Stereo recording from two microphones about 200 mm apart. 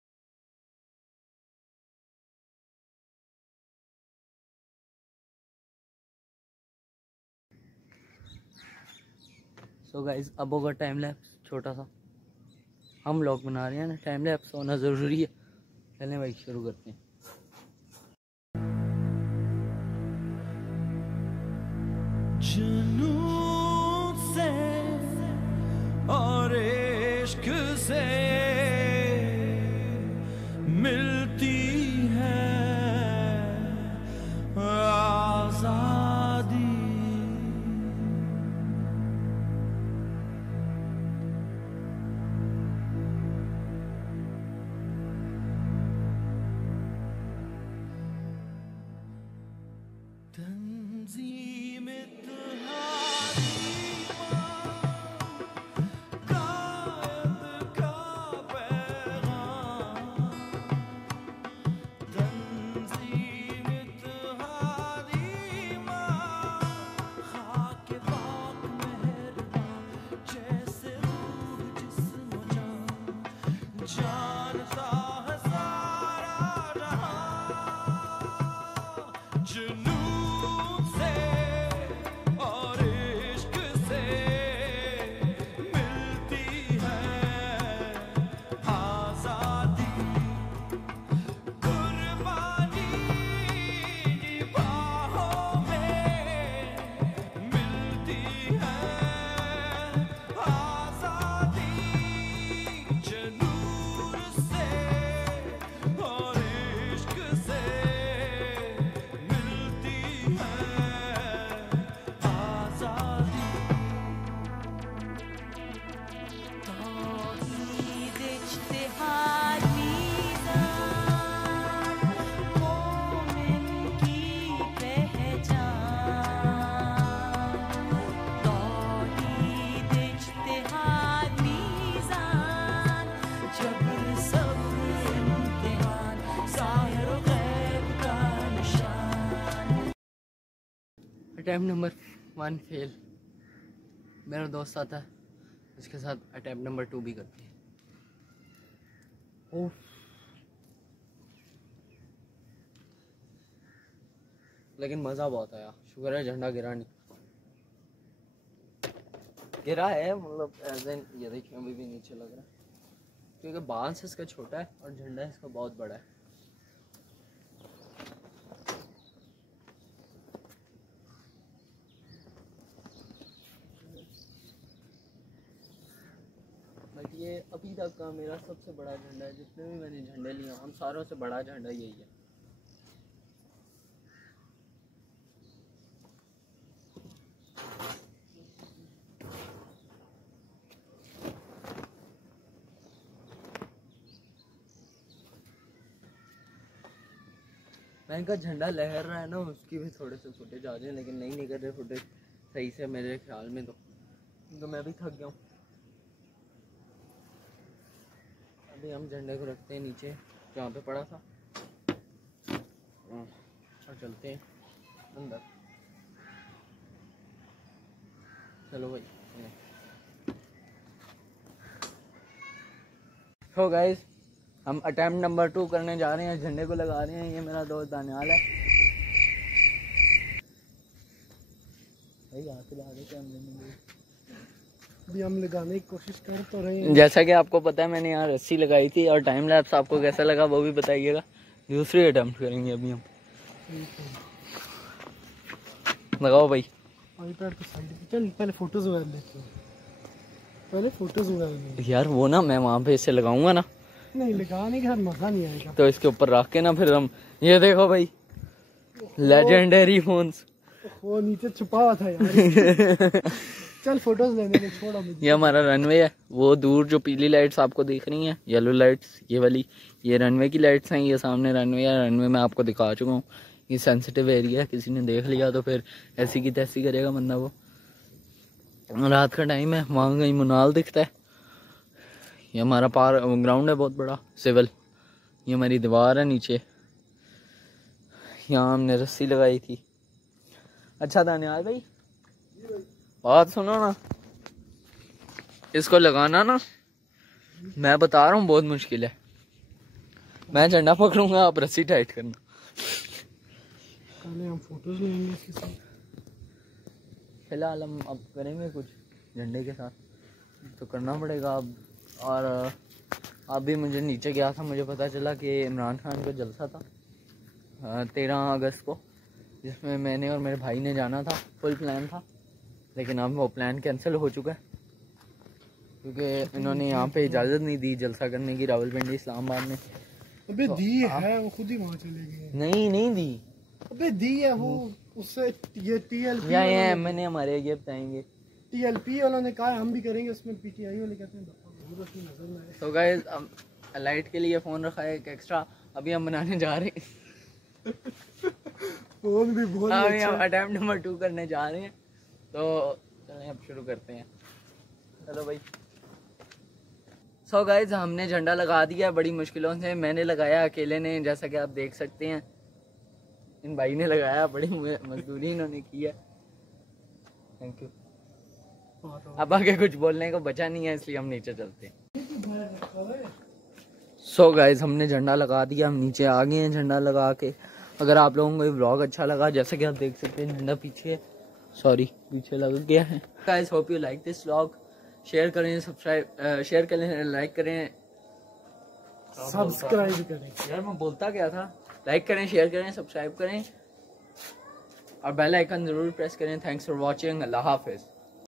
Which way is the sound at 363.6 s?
5° right (ahead or behind).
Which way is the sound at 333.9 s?
50° right (ahead or behind).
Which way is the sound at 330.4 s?
55° right (ahead or behind).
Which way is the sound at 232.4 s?
5° left (ahead or behind).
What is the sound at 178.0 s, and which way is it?
Speech, 15° right (ahead or behind).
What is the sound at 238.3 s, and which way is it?
Speech, 40° right (ahead or behind).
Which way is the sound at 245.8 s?
5° left (ahead or behind).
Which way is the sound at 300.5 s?
25° right (ahead or behind).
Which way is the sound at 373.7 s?
Centre (ahead or behind).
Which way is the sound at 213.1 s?
5° right (ahead or behind).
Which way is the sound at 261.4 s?
20° right (ahead or behind).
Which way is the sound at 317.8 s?
10° right (ahead or behind).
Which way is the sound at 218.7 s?
15° right (ahead or behind).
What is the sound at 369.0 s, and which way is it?
A man's voice, 5° left (ahead or behind).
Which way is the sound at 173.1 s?
40° left (ahead or behind).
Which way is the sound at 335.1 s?
35° right (ahead or behind).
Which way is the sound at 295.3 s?
5° left (ahead or behind).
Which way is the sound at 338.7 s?
20° right (ahead or behind).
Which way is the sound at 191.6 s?
15° left (ahead or behind).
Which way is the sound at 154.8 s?
Centre (ahead or behind).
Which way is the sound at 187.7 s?
20° right (ahead or behind).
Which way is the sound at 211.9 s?
5° left (ahead or behind).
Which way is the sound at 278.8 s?
Centre (ahead or behind).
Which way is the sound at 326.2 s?
15° right (ahead or behind).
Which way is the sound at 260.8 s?
5° right (ahead or behind).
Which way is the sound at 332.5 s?
15° right (ahead or behind).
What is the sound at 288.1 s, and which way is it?
Speech, 20° left (ahead or behind).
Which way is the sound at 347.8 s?
15° left (ahead or behind).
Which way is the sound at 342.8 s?
5° left (ahead or behind).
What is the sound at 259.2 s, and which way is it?
Speech, 15° left (ahead or behind).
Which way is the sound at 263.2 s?
Centre (ahead or behind).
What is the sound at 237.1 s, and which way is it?
Speech, centre (ahead or behind).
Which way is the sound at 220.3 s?
Centre (ahead or behind).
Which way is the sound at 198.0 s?
15° right (ahead or behind).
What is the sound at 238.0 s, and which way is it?
Speech, 15° right (ahead or behind).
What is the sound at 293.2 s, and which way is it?
Speech, 5° right (ahead or behind).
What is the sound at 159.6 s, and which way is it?
Speech, centre (ahead or behind).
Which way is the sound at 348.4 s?
20° left (ahead or behind).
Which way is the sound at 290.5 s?
15° left (ahead or behind).